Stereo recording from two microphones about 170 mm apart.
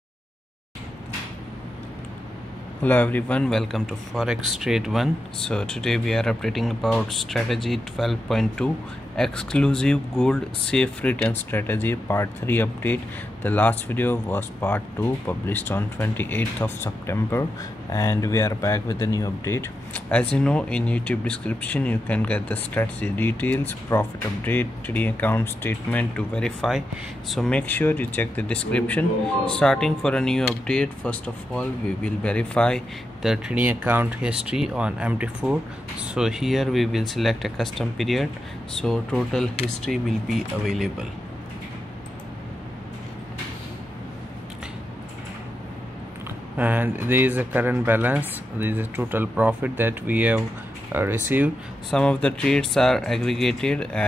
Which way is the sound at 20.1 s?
5° left (ahead or behind).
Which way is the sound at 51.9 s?
5° left (ahead or behind).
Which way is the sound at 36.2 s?
5° right (ahead or behind).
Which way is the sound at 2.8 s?
10° left (ahead or behind).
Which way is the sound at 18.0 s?
15° left (ahead or behind).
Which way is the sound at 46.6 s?
10° right (ahead or behind).